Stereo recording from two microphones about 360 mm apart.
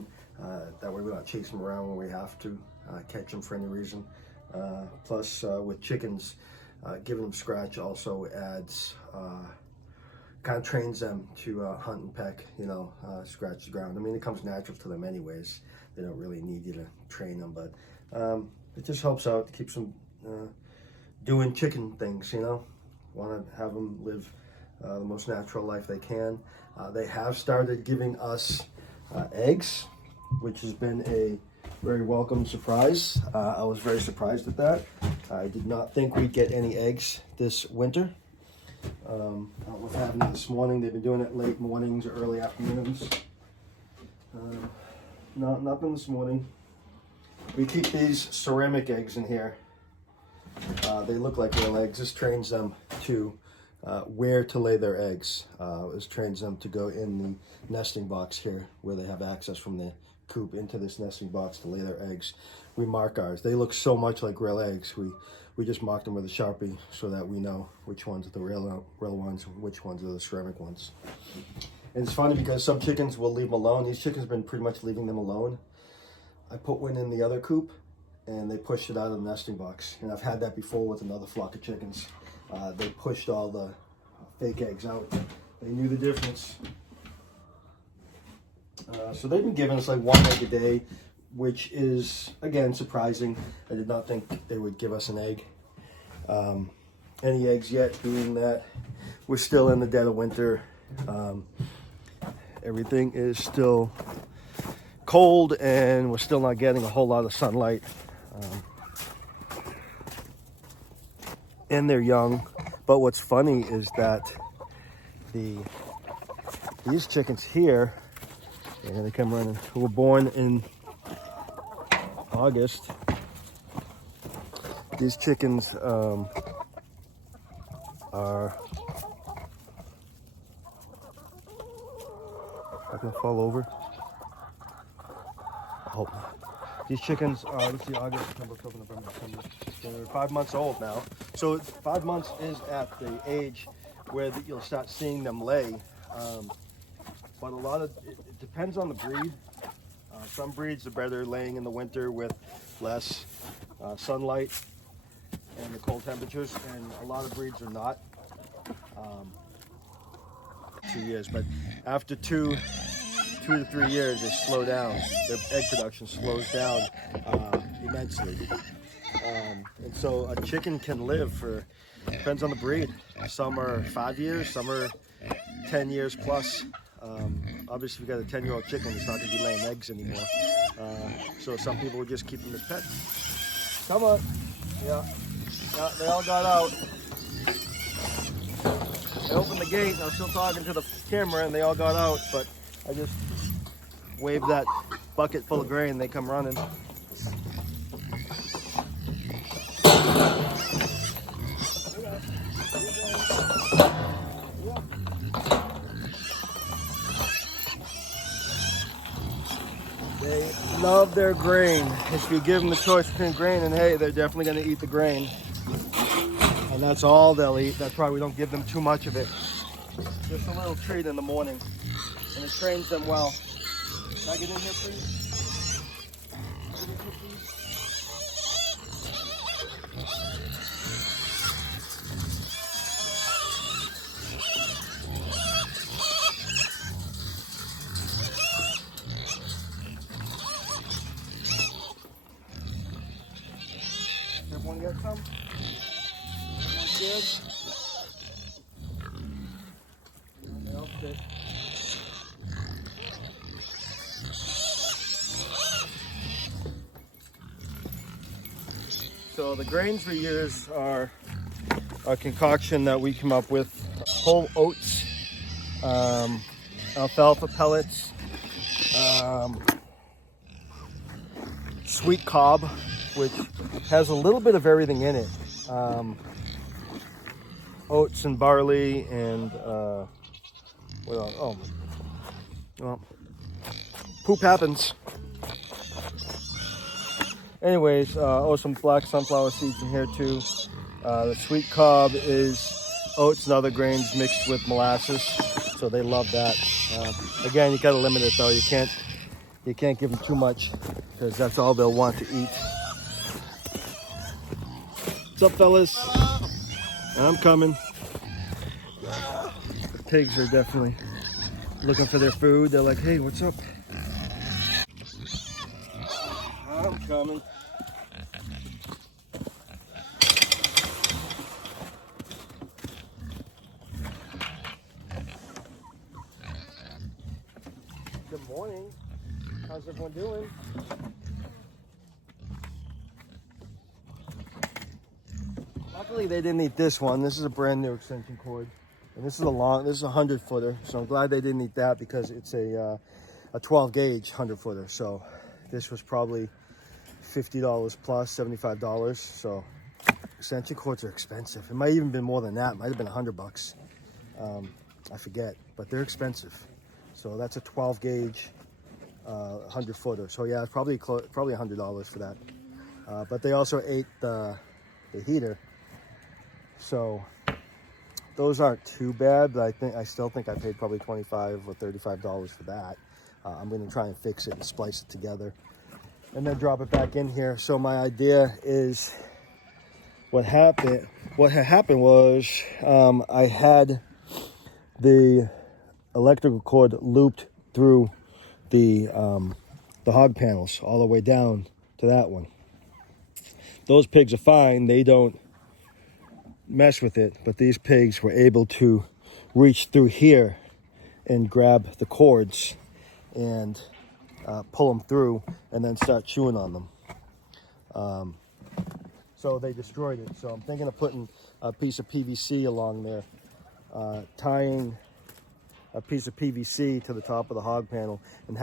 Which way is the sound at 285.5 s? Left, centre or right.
Centre.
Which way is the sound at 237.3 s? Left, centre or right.
Centre.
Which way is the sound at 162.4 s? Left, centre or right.
Centre.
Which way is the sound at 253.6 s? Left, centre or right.
Centre.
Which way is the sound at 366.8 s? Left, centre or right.
Centre.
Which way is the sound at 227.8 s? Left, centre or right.
Centre.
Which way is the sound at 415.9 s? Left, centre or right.
Centre.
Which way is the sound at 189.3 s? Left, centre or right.
Centre.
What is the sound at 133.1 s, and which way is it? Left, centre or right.
Speech, centre.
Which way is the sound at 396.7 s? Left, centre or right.
Left.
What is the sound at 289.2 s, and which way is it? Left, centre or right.
Speech, centre.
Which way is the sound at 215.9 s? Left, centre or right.
Centre.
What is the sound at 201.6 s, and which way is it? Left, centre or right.
Goat, centre.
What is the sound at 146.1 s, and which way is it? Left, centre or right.
Chicken, centre.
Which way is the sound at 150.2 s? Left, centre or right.
Centre.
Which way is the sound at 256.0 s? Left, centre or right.
Centre.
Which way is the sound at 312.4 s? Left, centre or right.
Left.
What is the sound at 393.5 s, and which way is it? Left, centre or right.
Speech, centre.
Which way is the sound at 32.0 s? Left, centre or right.
Centre.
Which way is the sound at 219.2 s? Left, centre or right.
Centre.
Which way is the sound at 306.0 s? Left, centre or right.
Centre.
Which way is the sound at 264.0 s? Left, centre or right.
Centre.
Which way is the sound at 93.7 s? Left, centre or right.
Centre.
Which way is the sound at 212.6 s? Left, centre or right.
Centre.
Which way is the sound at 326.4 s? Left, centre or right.
Centre.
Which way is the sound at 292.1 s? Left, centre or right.
Centre.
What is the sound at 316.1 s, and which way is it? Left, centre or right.
Fowl, centre.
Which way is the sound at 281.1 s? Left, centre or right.
Centre.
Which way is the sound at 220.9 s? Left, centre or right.
Centre.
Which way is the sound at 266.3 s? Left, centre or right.
Centre.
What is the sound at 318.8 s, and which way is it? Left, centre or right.
Horse, centre.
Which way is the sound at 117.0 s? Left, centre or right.
Centre.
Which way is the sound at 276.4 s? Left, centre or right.
Centre.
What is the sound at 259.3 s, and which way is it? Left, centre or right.
Speech, centre.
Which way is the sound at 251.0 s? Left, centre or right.
Centre.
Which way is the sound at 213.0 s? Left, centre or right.
Centre.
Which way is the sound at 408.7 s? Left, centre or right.
Centre.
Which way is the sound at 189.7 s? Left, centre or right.
Centre.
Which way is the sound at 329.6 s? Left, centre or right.
Centre.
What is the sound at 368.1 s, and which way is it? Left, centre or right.
Speech, centre.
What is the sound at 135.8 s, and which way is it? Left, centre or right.
Chicken, centre.